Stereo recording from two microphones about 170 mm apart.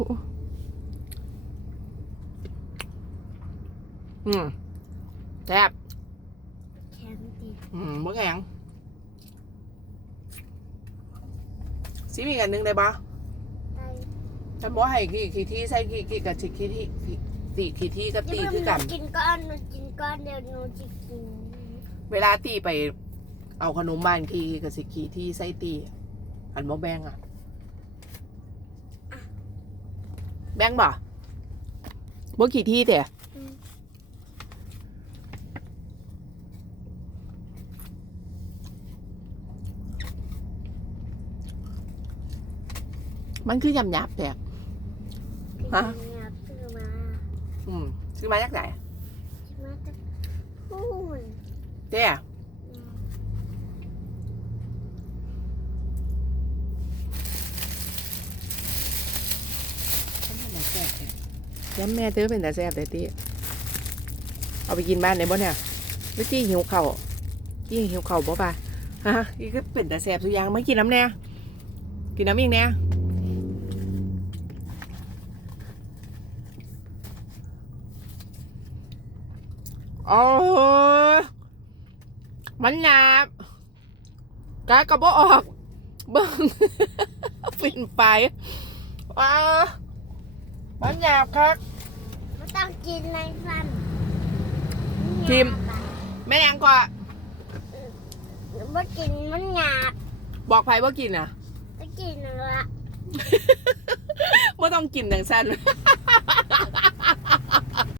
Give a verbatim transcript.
อืมแซ่บแข็งดิอืมบ่แข็งซิมีกันนึงได้ปะได้ฉันบอกให้กี่กี่ที่ใส่กี่กี่กับกี่ที่ตีกี่ที่กับตีคือกันกินก้อนหนูกินก้อนเดียวหนูจะกินเวลาตีไปเอาขนมบ้านกี่กับสิกี่ที่ใส่ตีอันมอแบงอ่ะแบงบ่บ่กี่ที่แต่มันคือยำหยาบแต่ฮะซื้อมาอืมซื้อมาจากไหนซื้อมาจากพูนเจ้ย้ำแม่เธอเป็นแต่แซ่บแต่ตีเอาไปกินบ้านไหนบ่เนี่ยไม่จี้หิวเข่าจี้หิวเข่าบ่ป่ะฮะนี่ก็เป็นแต่แซ่บสุดอย่างไม่กินน้ำแน่กินน้ำอีกแน่โอ้มันหยาบกายกระบอกออกเบิ้งฟินไปว้ามันหยาบครับไม่ต้องกินในฟันทิมไม่ยังกว่าไม่กินมันหยาบบอกไผ่ว่ากินอ่ะไม่กินละไม่ต้องกินดังสั้น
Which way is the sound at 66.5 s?
15° left (ahead or behind).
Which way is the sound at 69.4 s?
15° right (ahead or behind).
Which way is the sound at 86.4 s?
25° right (ahead or behind).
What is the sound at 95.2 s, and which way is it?
Speech, 10° right (ahead or behind).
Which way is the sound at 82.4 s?
30° right (ahead or behind).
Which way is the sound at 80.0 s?
30° right (ahead or behind).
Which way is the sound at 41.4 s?
20° right (ahead or behind).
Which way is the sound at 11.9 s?
15° right (ahead or behind).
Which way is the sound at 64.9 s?
10° left (ahead or behind).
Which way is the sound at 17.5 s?
15° right (ahead or behind).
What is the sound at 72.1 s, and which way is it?
Speech, 40° right (ahead or behind).